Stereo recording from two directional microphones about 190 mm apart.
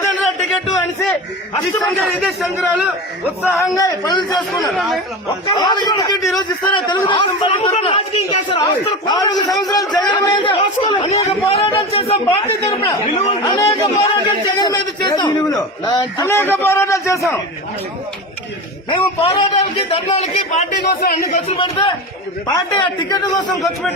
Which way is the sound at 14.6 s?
20° left (ahead or behind).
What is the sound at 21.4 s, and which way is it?
A man's voice, 30° left (ahead or behind).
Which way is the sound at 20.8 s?
50° left (ahead or behind).